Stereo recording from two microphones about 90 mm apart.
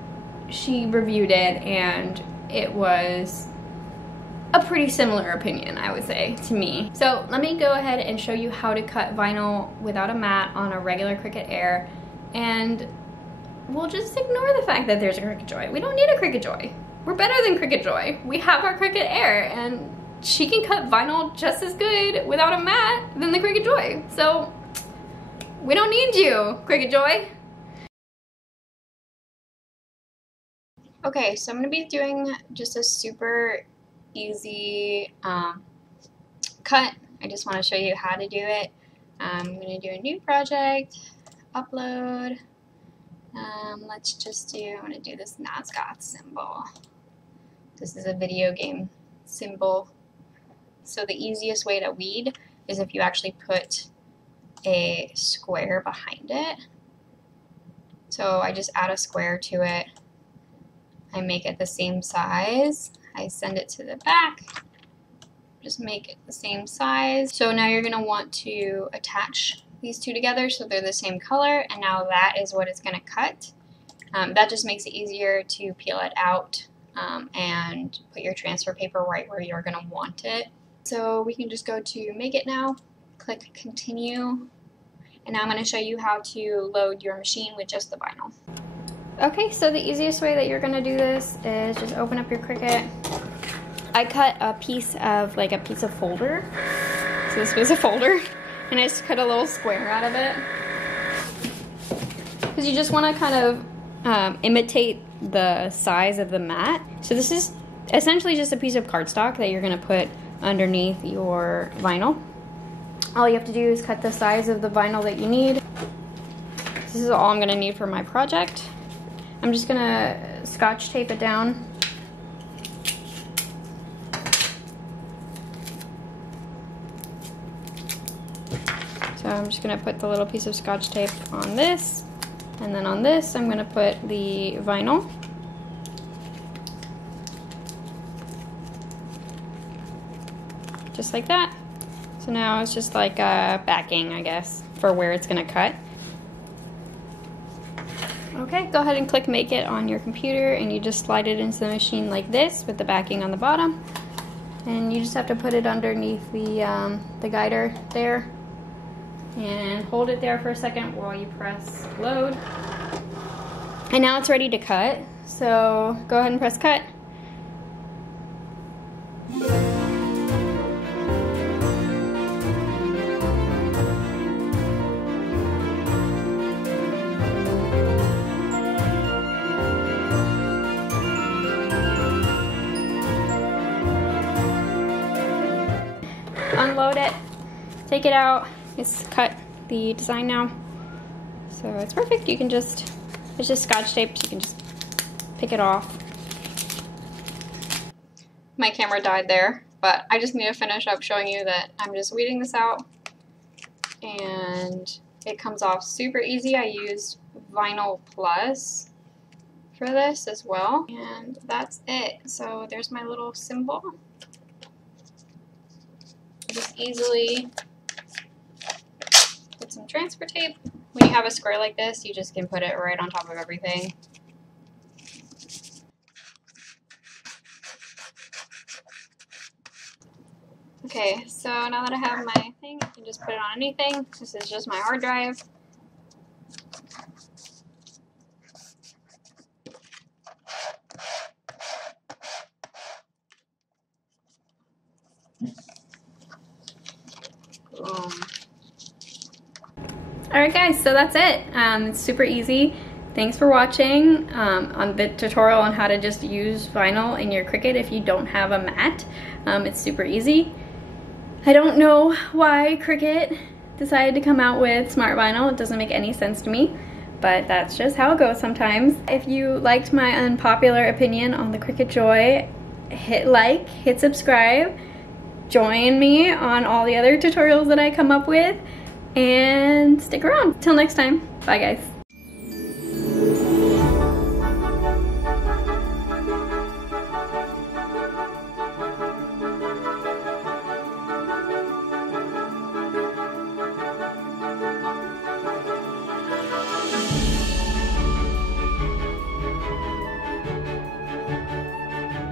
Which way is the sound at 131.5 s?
10° left (ahead or behind).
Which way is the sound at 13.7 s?
Centre (ahead or behind).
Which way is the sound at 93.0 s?
15° right (ahead or behind).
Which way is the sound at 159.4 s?
15° left (ahead or behind).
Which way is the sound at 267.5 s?
10° right (ahead or behind).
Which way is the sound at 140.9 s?
15° left (ahead or behind).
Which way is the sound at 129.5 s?
15° left (ahead or behind).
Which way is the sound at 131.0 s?
5° right (ahead or behind).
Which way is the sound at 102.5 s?
10° left (ahead or behind).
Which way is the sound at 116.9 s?
10° left (ahead or behind).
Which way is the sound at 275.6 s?
10° right (ahead or behind).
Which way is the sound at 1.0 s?
5° left (ahead or behind).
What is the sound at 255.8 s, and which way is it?
A woman's voice, centre (ahead or behind).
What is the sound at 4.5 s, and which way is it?
A woman's voice, 10° left (ahead or behind).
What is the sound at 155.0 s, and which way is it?
A woman's voice, 10° left (ahead or behind).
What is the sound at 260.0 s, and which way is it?
A woman's voice, 5° right (ahead or behind).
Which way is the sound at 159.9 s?
Centre (ahead or behind).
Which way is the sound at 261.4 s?
Centre (ahead or behind).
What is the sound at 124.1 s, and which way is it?
Dishes, 15° right (ahead or behind).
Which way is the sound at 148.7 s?
10° left (ahead or behind).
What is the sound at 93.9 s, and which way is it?
A woman's voice, 10° left (ahead or behind).